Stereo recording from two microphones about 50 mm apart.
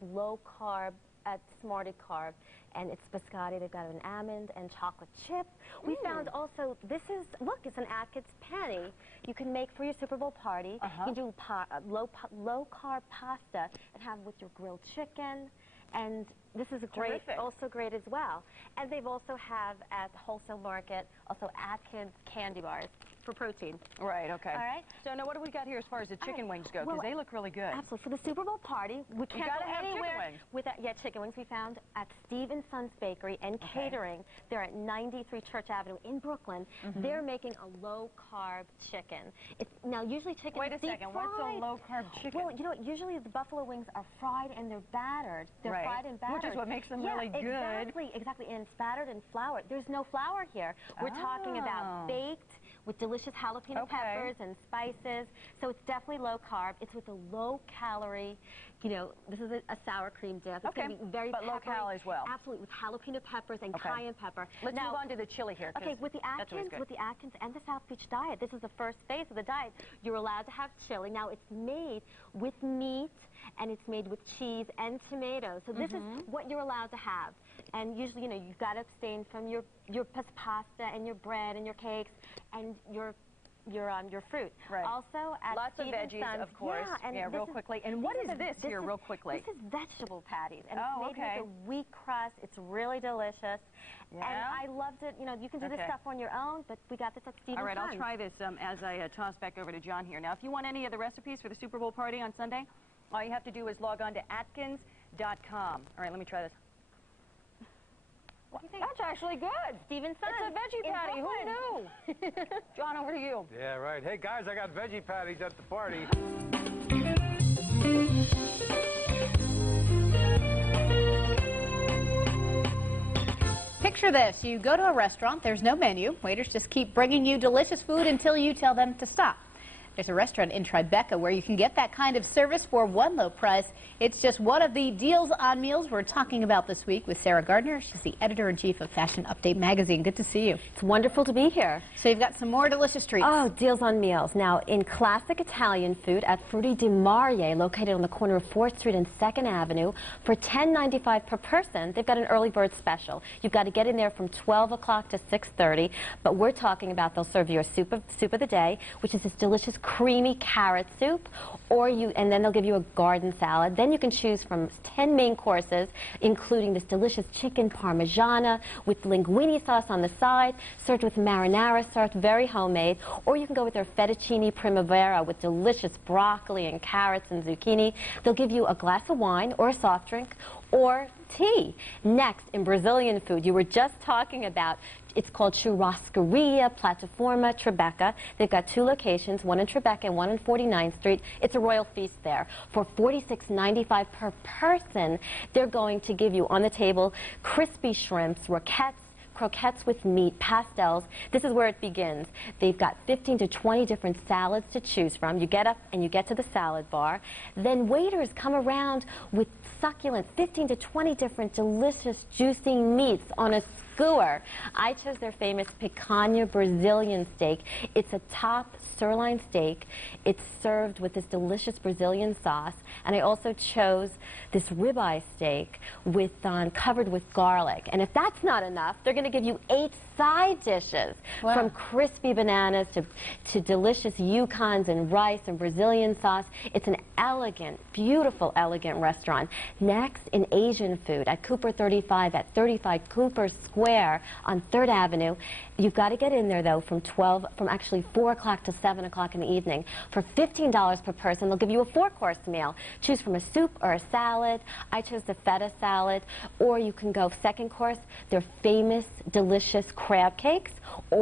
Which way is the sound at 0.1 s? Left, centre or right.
Left.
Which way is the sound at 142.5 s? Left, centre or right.
Left.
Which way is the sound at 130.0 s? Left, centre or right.
Left.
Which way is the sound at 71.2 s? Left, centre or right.
Left.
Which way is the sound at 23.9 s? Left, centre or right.
Left.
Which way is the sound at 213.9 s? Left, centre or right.
Left.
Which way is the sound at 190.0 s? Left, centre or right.
Left.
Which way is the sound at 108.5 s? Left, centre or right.
Left.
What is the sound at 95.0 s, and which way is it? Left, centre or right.
A woman's voice, left.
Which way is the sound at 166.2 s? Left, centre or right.
Left.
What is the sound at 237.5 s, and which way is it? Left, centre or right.
A woman's voice, left.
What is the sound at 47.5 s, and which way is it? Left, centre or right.
A woman's voice, left.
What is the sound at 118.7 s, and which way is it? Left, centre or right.
Music, left.